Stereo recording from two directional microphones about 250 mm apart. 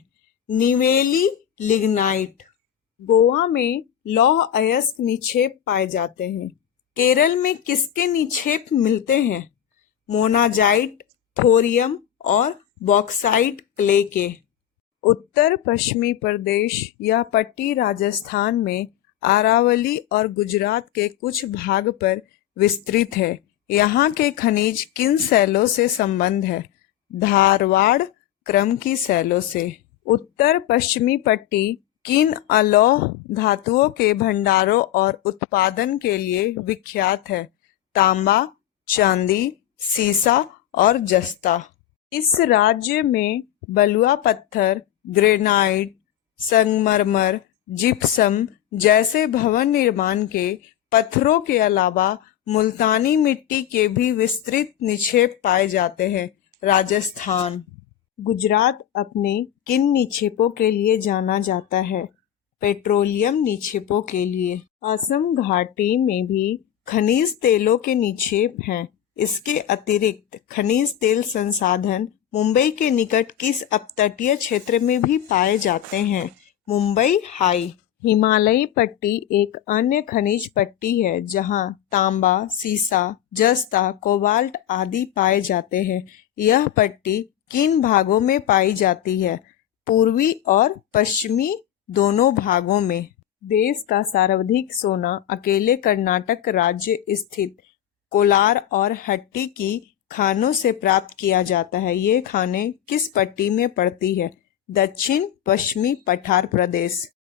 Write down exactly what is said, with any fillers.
Neyveli lignite. Goa में लौह अयस्क निक्षेप पाए जाते हैं। केरल में किसके निक्षेप मिलते हैं? मोनाजाइट, थोरियम और बॉक्साइट क्ले के। उत्तर पश्चिमी प्रदेश या पट्टी राजस्थान में अरावली और गुजरात के कुछ भाग पर विस्तृत है। यहाँ के खनिज किन शैलों से संबंध है? धारवाड़ क्रम की शैलों से। उत्तर पश्चिमी पट्टी किन अलौह धातुओं के भंडारों और उत्पादन के लिए विख्यात है? तांबा, चांदी, सीसा और जस्ता। इस राज्य में बलुआ पत्थर, ग्रेनाइट, संगमरमर, जिप्सम जैसे भवन निर्माण के पत्थरों के अलावा मुल्तानी मिट्टी के भी विस्तृत निक्षेप पाए जाते हैं। राजस्थान। गुजरात अपने किन निक्षेपों के लिए जाना जाता है? पेट्रोलियम निक्षेपों के लिए। असम घाटी में भी खनिज तेलों के निक्षेप हैं। इसके अतिरिक्त खनिज तेल संसाधन मुंबई के निकट किस अपतटीय क्षेत्र में भी पाए जाते हैं? मुंबई हाई। हिमालयी पट्टी एक अन्य खनिज पट्टी है जहां तांबा, सीसा, जस्ता, कोबाल्ट आदि पाए जाते हैं। यह पट्टी किन भागों में पाई जाती है? पूर्वी और पश्चिमी दोनों भागों में। देश का सर्वाधिक सोना अकेले कर्नाटक राज्य स्थित कोलार और हट्टी की खानों से प्राप्त किया जाता है। ये खानें किस पट्टी में पड़ती है? दक्षिण पश्चिमी पठार प्रदेश।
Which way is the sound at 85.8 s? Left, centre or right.
Left.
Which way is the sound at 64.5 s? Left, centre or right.
Left.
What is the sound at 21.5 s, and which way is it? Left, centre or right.
Speech, left.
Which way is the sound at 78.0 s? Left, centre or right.
Left.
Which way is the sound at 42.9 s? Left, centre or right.
Left.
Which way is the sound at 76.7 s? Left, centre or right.
Left.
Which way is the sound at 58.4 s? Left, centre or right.
Left.